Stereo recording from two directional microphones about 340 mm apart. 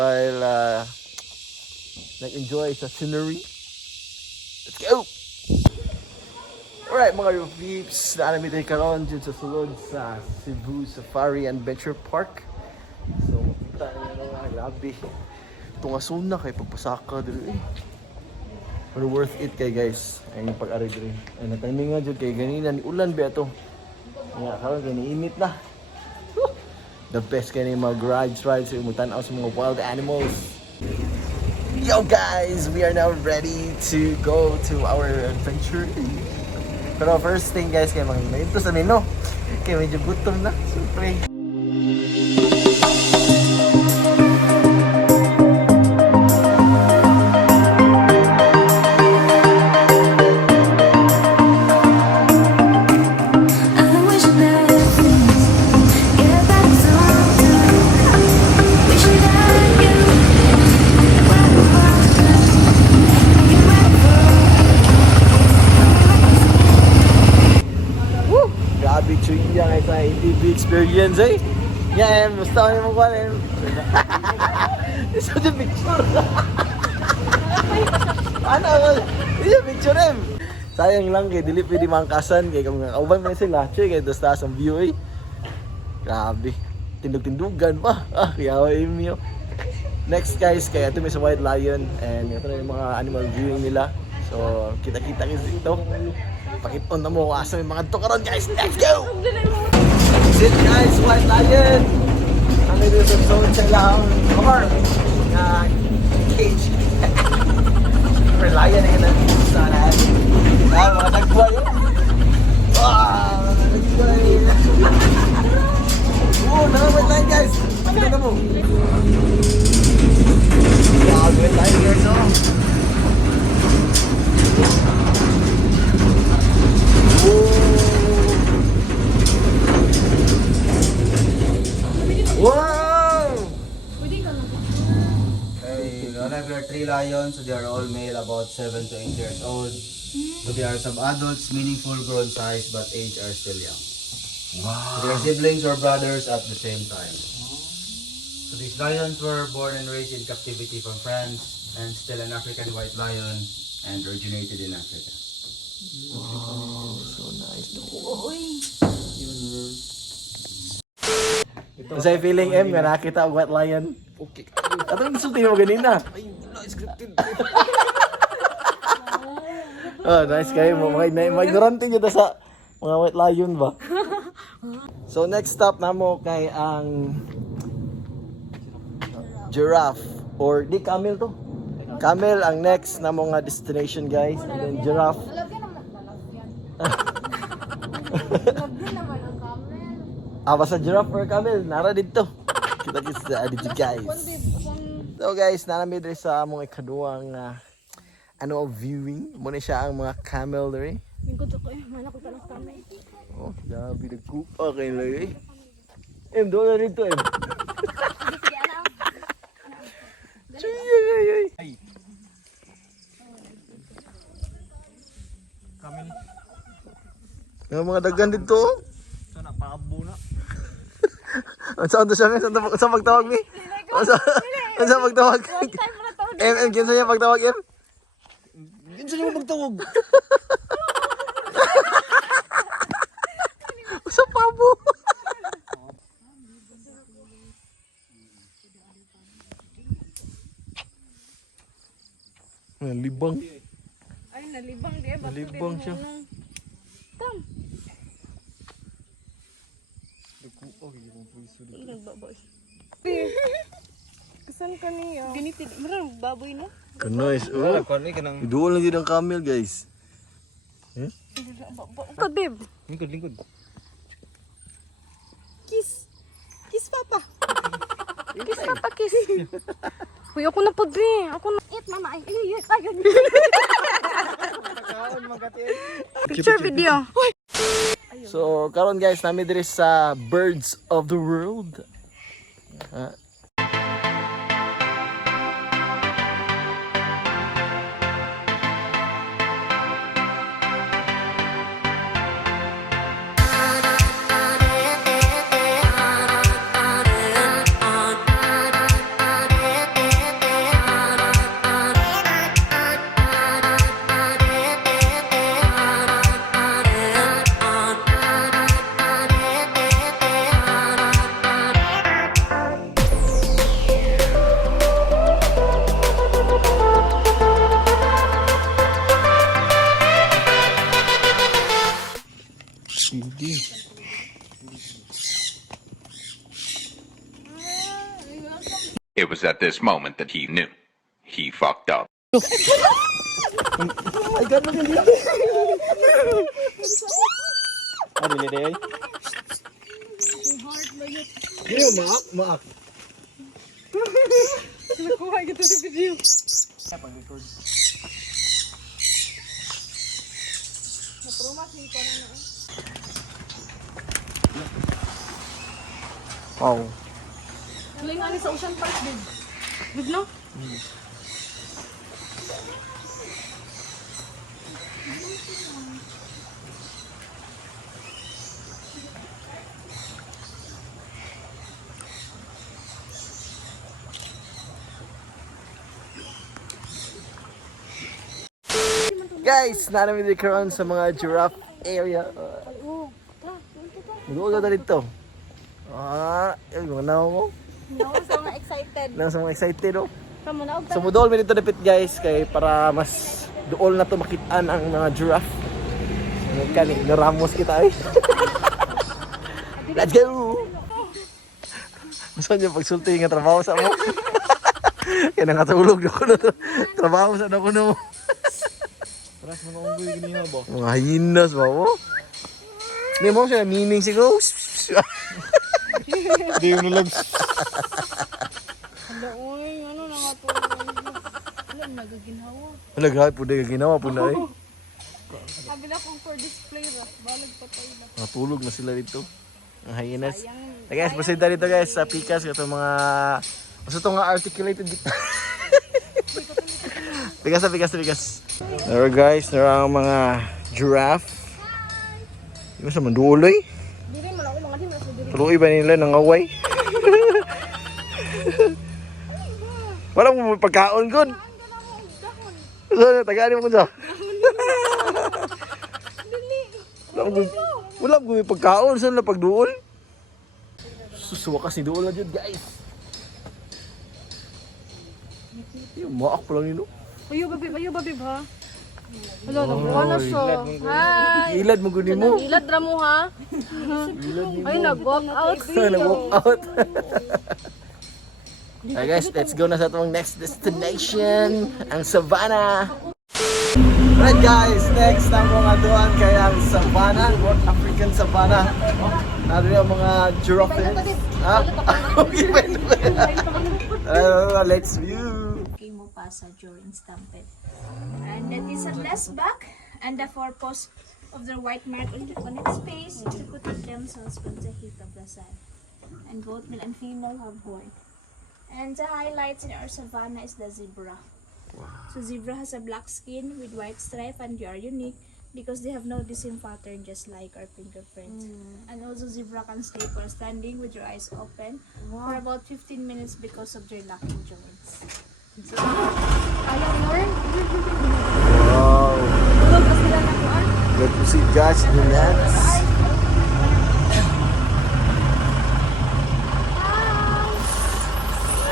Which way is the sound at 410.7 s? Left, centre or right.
Centre.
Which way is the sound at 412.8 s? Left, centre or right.
Right.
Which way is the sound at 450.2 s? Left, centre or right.
Centre.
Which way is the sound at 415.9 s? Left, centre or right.
Right.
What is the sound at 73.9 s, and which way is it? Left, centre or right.
Vehicle, centre.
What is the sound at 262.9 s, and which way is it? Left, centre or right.
Speech, right.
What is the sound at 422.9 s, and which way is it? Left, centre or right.
A man's voice, centre.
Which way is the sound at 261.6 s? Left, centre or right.
Centre.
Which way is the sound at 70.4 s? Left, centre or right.
Centre.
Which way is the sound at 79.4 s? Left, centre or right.
Centre.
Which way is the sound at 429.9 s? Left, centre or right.
Centre.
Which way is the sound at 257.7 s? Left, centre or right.
Right.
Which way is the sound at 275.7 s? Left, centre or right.
Centre.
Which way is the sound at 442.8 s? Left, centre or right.
Centre.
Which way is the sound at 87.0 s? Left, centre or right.
Centre.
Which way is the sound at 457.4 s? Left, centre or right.
Centre.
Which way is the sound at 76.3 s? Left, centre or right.
Centre.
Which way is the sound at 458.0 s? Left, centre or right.
Centre.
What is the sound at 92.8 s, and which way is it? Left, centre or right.
Speech, centre.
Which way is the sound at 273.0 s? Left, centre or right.
Centre.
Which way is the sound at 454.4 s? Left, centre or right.
Centre.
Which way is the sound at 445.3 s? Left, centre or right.
Centre.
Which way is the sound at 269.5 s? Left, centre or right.
Centre.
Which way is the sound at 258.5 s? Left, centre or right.
Centre.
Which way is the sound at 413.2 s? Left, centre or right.
Centre.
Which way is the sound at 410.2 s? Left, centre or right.
Right.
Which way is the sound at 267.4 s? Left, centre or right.
Centre.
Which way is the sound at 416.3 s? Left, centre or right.
Centre.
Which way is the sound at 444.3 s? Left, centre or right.
Right.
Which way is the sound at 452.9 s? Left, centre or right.
Centre.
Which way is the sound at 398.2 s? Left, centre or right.
Centre.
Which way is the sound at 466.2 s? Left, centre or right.
Centre.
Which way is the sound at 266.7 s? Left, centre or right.
Centre.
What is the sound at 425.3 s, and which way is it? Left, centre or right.
Speech, centre.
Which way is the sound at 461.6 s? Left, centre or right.
Centre.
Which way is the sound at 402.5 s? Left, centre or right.
Centre.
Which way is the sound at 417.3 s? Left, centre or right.
Centre.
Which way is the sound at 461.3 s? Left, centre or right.
Centre.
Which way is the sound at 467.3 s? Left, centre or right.
Centre.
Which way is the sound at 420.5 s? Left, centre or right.
Centre.